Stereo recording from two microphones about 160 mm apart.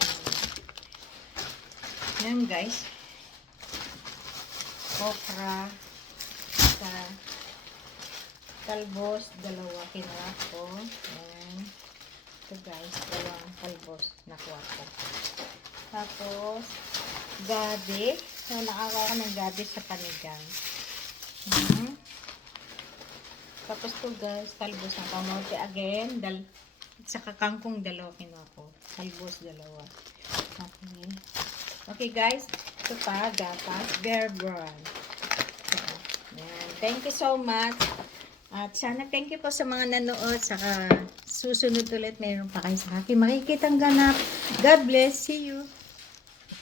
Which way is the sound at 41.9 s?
20° right (ahead or behind).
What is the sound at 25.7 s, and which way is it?
Speech, 10° right (ahead or behind).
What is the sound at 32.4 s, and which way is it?
Speech, 15° right (ahead or behind).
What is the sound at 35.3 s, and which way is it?
Crumpling, 10° right (ahead or behind).